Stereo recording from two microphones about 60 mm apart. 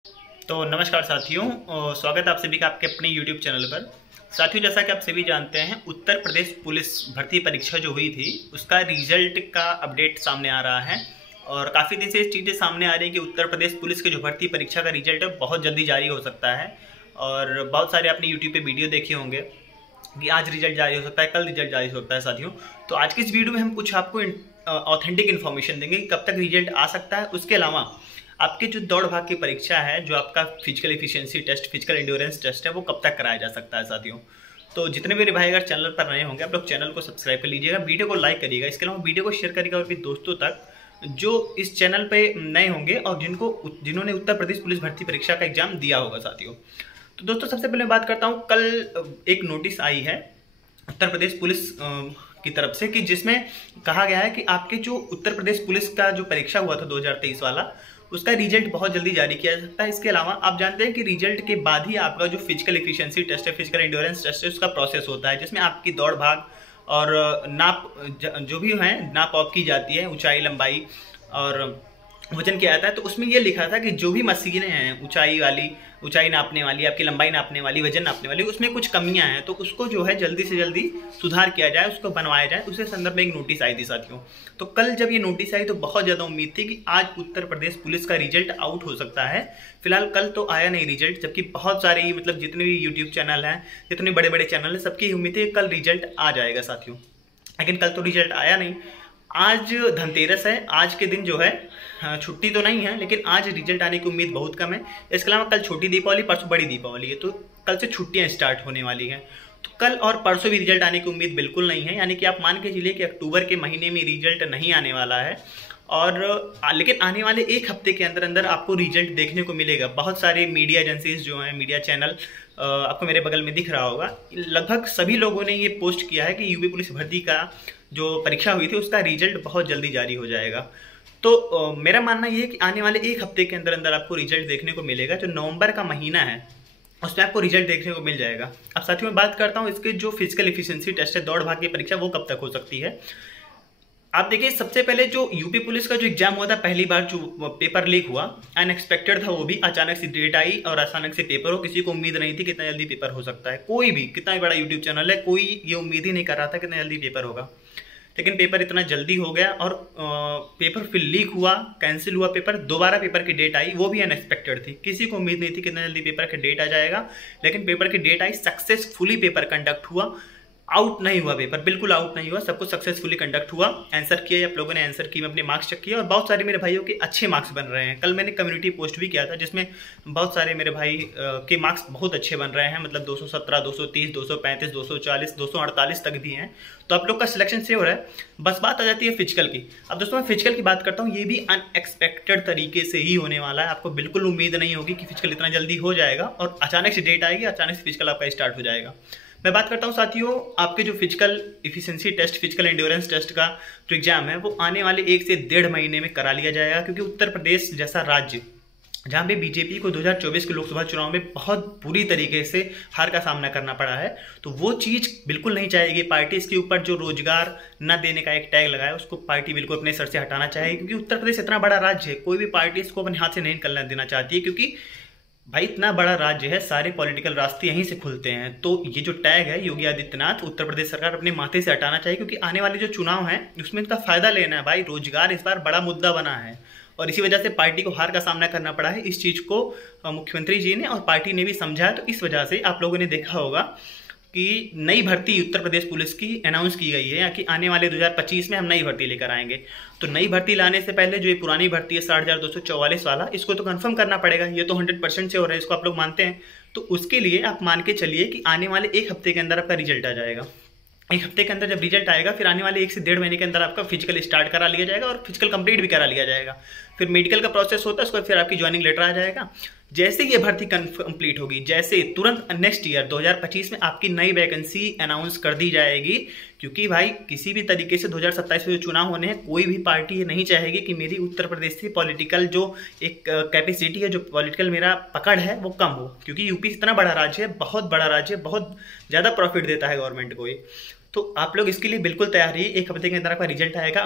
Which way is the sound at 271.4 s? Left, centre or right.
Right.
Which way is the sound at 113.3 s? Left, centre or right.
Right.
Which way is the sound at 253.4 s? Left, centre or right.
Right.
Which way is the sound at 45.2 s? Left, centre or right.
Right.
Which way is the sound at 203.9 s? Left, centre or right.
Right.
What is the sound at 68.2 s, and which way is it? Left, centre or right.
Speech, right.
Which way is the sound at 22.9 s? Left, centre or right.
Right.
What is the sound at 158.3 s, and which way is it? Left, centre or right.
Speech, right.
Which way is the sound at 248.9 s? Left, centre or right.
Right.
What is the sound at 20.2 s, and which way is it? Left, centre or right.
Speech, right.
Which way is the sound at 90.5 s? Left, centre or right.
Right.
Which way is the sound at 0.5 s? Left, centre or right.
Right.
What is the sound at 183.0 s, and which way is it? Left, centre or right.
A man's voice, right.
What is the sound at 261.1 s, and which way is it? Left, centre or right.
Speech, right.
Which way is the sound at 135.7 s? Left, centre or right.
Right.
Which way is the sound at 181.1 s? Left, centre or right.
Right.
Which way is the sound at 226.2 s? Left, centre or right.
Right.